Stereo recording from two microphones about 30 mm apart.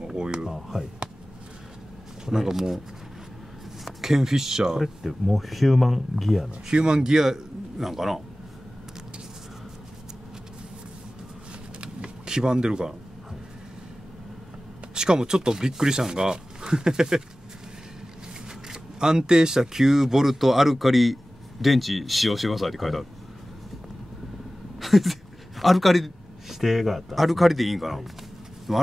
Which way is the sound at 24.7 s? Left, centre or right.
Centre.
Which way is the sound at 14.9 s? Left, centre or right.
Right.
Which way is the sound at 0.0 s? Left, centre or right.
Right.